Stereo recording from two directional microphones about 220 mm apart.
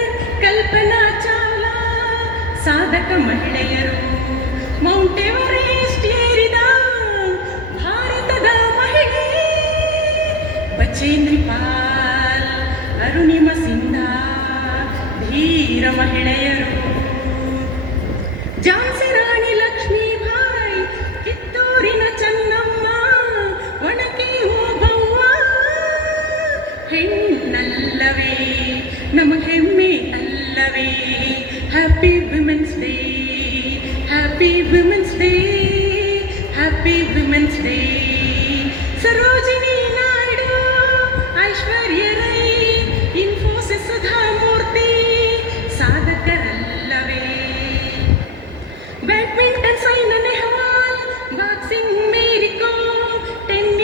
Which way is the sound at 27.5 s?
55° right (ahead or behind).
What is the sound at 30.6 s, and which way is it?
Mantra, 55° right (ahead or behind).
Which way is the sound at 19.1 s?
50° right (ahead or behind).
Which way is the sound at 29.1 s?
50° right (ahead or behind).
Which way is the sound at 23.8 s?
50° right (ahead or behind).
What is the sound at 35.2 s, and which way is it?
Music, 50° right (ahead or behind).